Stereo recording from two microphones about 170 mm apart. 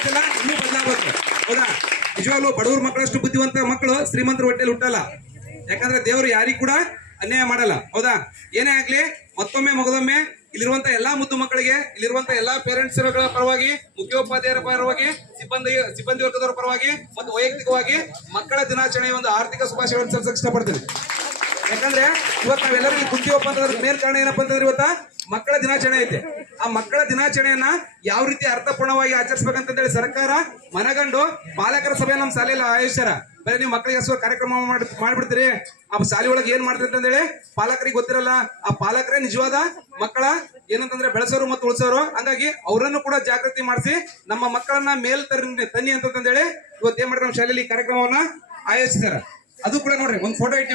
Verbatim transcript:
ಇನ್ನೂ ಬದಲಾಗಬೇಕು. ಹೌದಾ? ನಿಜವಾಗ್ಲೂ ಬಡವ್ರ ಮಕ್ಕಳಷ್ಟು ಬುದ್ಧಿವಂತ ಮಕ್ಕಳು ಶ್ರೀಮಂತರ ಹೊಟ್ಟೆಲಿ ಹುಟ್ಟಲ್ಲ. ಯಾಕಂದ್ರೆ ದೇವರು ಯಾರಿಗೂ ಕೂಡ ಅನ್ಯಾಯ ಮಾಡಲ್ಲ. ಹೌದಾ? ಏನೇ ಆಗ್ಲಿ, ಮತ್ತೊಮ್ಮೆ ಮಗದೊಮ್ಮೆ ಇಲ್ಲಿರುವಂತ ಎಲ್ಲಾ ಮುದ್ದು ಮಕ್ಕಳಿಗೆ, ಇಲ್ಲಿರುವಂತ ಎಲ್ಲಾ ಪೇರೆಂಟ್ಸ್ ಪರವಾಗಿ, ಮುಖ್ಯೋಪಾಧ್ಯಾಯರ ಪರವಾಗಿ, ಸಿಬ್ಬಂದಿ ಸಿಬ್ಬಂದಿ ವರ್ಗದವರ ಪರವಾಗಿ ಮತ್ತು ವೈಯಕ್ತಿಕವಾಗಿ ಮಕ್ಕಳ ದಿನಾಚರಣೆಯ ಒಂದು ಆರ್ಥಿಕ ಶುಭಾಶಯಗಳನ್ನು ಸಲ್ಲಿಸಕ್ಕೆ ಇಷ್ಟಪಡ್ತೀನಿ. ಯಾಕಂದ್ರೆ ಇವತ್ತು ನಾವೆಲ್ಲರಿಗೂ ಕುಂತಿ ಒಪ್ಪಂದದ ಮೇಲ್ ಕಾರಣ ಏನಪ್ಪಾ ಅಂತಂದ್ರೆ ಇವತ್ತ ಮಕ್ಕಳ ದಿನಾಚರಣೆ ಐತೆ. ಆ ಮಕ್ಕಳ ದಿನಾಚರಣೆಯನ್ನ ಯಾವ ರೀತಿ ಅರ್ಥಪೂರ್ಣವಾಗಿ ಆಚರಿಸಬೇಕಂತ ಹೇಳಿ ಸರ್ಕಾರ ಮನಗಂಡು ಪಾಲಕರ ಸಭೆ ನಮ್ಮ ಶಾಲೆಯಲ್ಲಿ ಆಯೋಜಿಸ್ಯಾರ. ಬರೀ ನೀವು ಮಕ್ಕಳಿಗೆ ಹಸುವ ಕಾರ್ಯಕ್ರಮ ಮಾಡ್ಬಿಡ್ತೀರಿ, ಆ ಶಾಲೆ ಒಳಗೆ ಏನ್ ಮಾಡ್ತೀರಿ ಅಂತ ಹೇಳಿ ಪಾಲಕರಿಗೆ ಗೊತ್ತಿರಲ್ಲ. ಆ ಪಾಲಕರೇ ನಿಜವಾದ ಮಕ್ಕಳ ಏನಂತಂದ್ರೆ ಬೆಳೆಸೋರು ಮತ್ತು ಉಳಿಸೋರು. ಹಂಗಾಗಿ ಅವರನ್ನು ಕೂಡ ಜಾಗೃತಿ ಮಾಡಿಸಿ ನಮ್ಮ ಮಕ್ಕಳನ್ನ ಮೇಲ್ ತನ್ನಿ ತನ್ನಿ ಅಂತಂದೇಳಿ ಇವತ್ತು ಏನ್ ಮಾಡ್ತಾರೆ ನಮ್ಮ ಶಾಲೆಯಲ್ಲಿ ಕಾರ್ಯಕ್ರಮವನ್ನ ಆಯೋಜಿಸಿದಾರೆ. ಅದು ಕೂಡ ನೋಡ್ರಿ, ಒಂದು ಫೋಟೋ ಇಟ್ಟು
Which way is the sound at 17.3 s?
40° right (ahead or behind).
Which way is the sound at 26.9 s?
40° right (ahead or behind).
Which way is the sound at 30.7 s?
40° right (ahead or behind).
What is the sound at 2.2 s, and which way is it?
A man's voice, 45° right (ahead or behind).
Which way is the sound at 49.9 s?
30° right (ahead or behind).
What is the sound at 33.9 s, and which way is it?
A man's voice, 35° right (ahead or behind).